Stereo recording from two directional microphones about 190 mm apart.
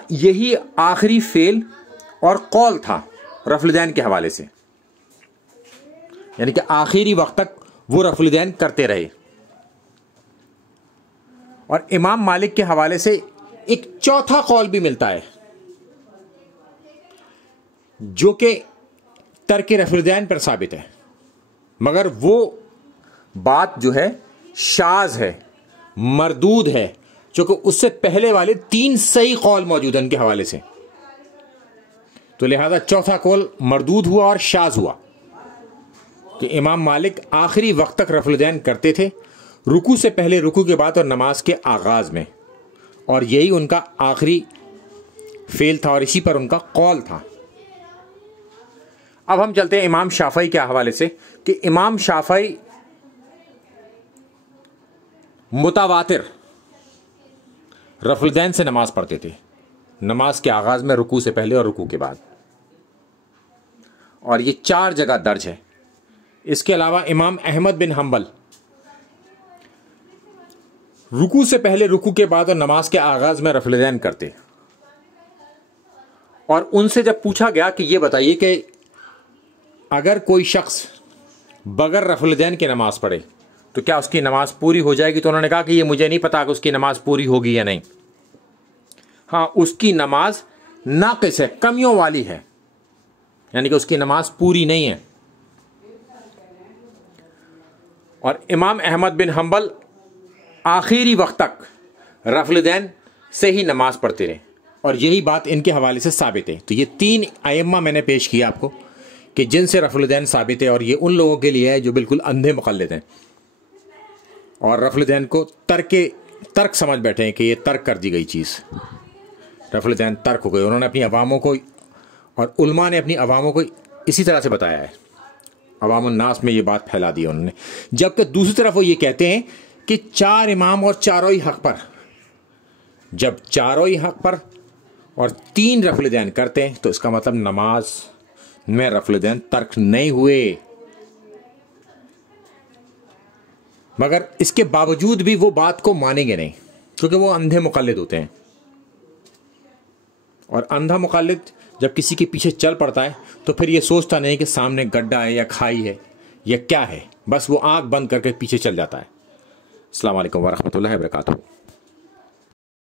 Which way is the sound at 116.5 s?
50° left (ahead or behind).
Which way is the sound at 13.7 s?
40° left (ahead or behind).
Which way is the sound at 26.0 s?
35° left (ahead or behind).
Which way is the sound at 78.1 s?
25° left (ahead or behind).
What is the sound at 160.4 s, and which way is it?
Speech, 60° left (ahead or behind).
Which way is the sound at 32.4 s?
45° left (ahead or behind).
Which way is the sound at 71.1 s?
45° left (ahead or behind).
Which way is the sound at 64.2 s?
15° left (ahead or behind).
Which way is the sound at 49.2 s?
5° left (ahead or behind).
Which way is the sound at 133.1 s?
45° left (ahead or behind).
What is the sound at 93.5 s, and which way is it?
Speech, 15° left (ahead or behind).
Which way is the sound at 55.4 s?
25° left (ahead or behind).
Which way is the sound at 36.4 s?
30° left (ahead or behind).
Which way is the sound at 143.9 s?
50° left (ahead or behind).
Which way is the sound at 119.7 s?
55° left (ahead or behind).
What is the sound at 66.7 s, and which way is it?
A man's voice, 35° left (ahead or behind).